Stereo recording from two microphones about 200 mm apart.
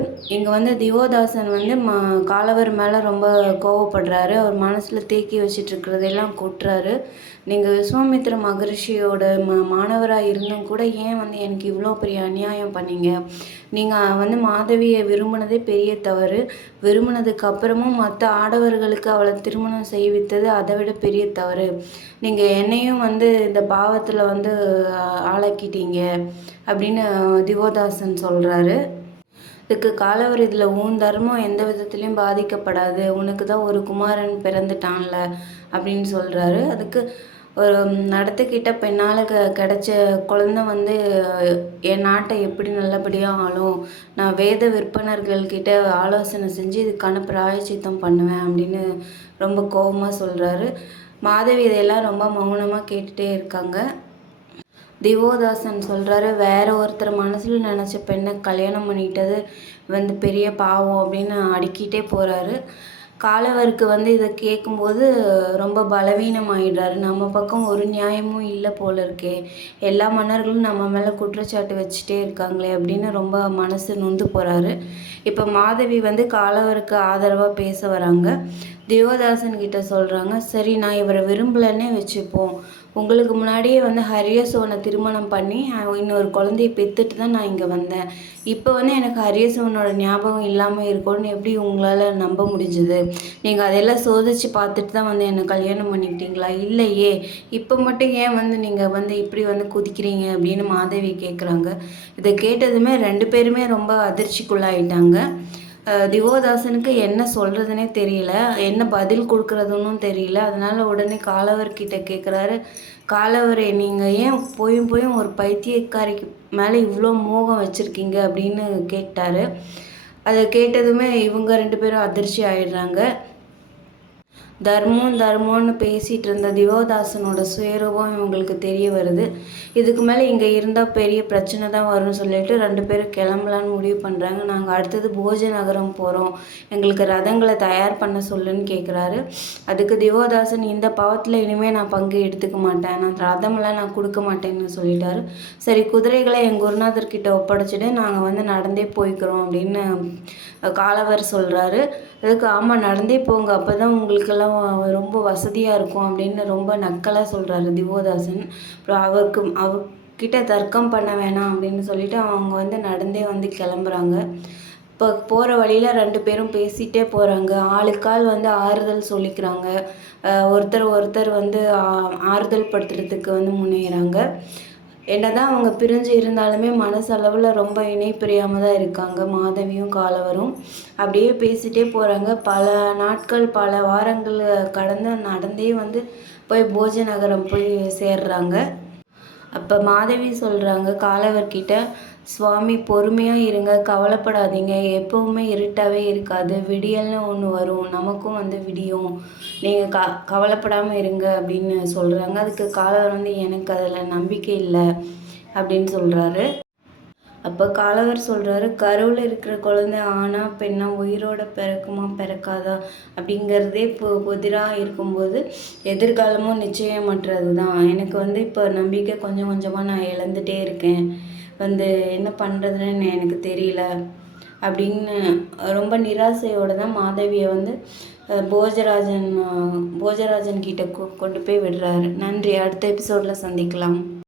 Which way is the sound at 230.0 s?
30° right (ahead or behind).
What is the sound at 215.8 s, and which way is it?
A woman's voice, 40° right (ahead or behind).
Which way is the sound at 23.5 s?
45° right (ahead or behind).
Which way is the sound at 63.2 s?
50° right (ahead or behind).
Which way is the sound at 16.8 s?
45° right (ahead or behind).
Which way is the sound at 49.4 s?
45° right (ahead or behind).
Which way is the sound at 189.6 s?
45° right (ahead or behind).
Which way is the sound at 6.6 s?
45° right (ahead or behind).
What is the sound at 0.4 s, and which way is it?
Speech, 45° right (ahead or behind).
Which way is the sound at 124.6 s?
45° right (ahead or behind).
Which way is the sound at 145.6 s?
45° right (ahead or behind).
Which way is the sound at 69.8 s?
45° right (ahead or behind).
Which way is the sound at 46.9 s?
45° right (ahead or behind).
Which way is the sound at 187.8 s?
45° right (ahead or behind).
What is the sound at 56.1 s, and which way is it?
A woman's voice, 45° right (ahead or behind).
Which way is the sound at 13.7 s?
45° right (ahead or behind).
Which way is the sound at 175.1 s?
45° right (ahead or behind).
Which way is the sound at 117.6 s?
45° right (ahead or behind).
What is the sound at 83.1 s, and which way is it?
A woman's voice, 45° right (ahead or behind).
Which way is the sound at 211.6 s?
35° right (ahead or behind).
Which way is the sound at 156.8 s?
45° right (ahead or behind).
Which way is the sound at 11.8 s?
45° right (ahead or behind).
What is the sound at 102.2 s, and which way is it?
A woman's voice, 50° right (ahead or behind).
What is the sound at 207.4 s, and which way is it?
A woman's voice, 40° right (ahead or behind).